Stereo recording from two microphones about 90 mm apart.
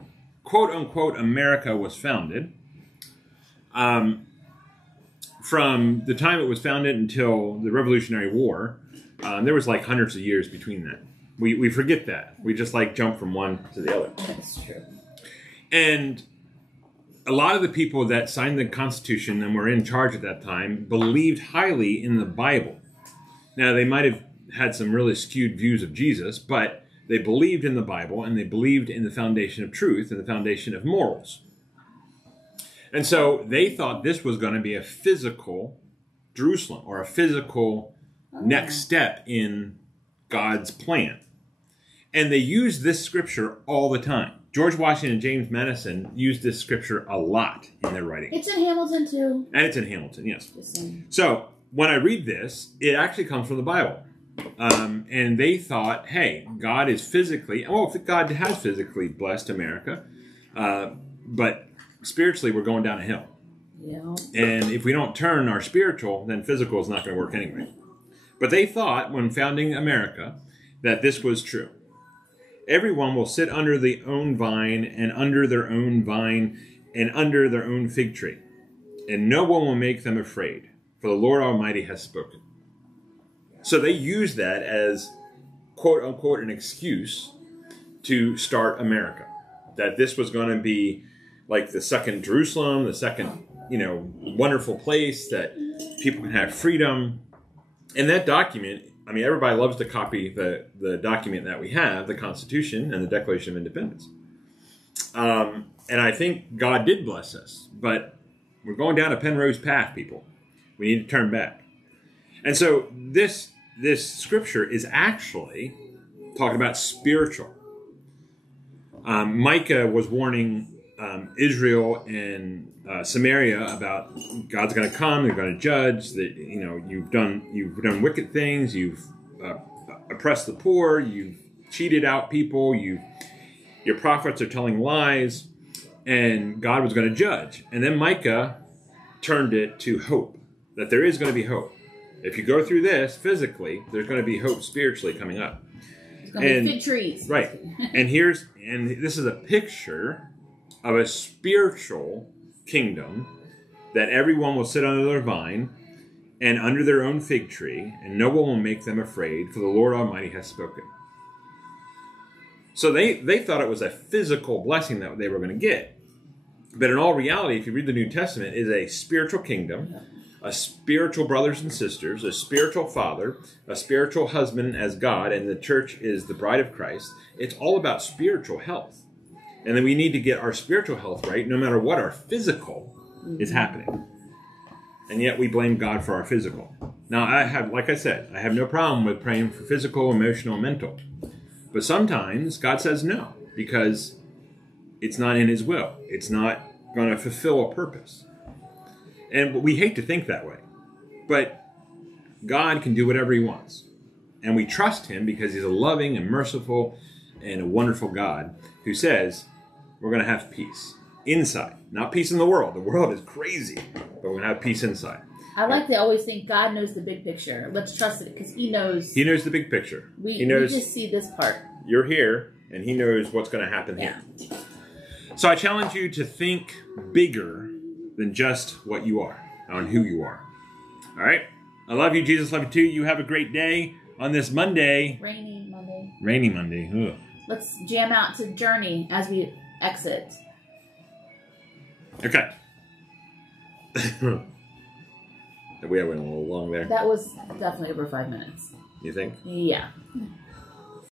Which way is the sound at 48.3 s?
15° right (ahead or behind).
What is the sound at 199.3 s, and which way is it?
Speech, centre (ahead or behind).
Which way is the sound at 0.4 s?
Centre (ahead or behind).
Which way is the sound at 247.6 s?
20° right (ahead or behind).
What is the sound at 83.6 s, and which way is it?
Speech, centre (ahead or behind).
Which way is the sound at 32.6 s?
Centre (ahead or behind).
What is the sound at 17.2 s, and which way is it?
Speech, centre (ahead or behind).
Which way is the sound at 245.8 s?
Centre (ahead or behind).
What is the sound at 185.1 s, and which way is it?
Speech, centre (ahead or behind).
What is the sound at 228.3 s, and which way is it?
Speech, centre (ahead or behind).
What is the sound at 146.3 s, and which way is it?
Speech, 20° right (ahead or behind).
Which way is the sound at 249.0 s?
Centre (ahead or behind).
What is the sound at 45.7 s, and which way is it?
Speech, centre (ahead or behind).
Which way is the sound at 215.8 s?
20° right (ahead or behind).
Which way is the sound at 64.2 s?
Centre (ahead or behind).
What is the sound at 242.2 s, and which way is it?
Speech, centre (ahead or behind).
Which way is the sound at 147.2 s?
5° right (ahead or behind).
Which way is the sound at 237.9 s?
30° right (ahead or behind).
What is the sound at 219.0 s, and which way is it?
Speech, 5° right (ahead or behind).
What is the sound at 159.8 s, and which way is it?
Speech, centre (ahead or behind).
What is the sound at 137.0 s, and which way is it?
Speech, centre (ahead or behind).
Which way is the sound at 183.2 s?
Centre (ahead or behind).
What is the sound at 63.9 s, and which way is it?
Speech, 20° right (ahead or behind).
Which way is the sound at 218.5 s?
25° right (ahead or behind).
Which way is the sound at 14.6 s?
Centre (ahead or behind).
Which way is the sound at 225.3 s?
Centre (ahead or behind).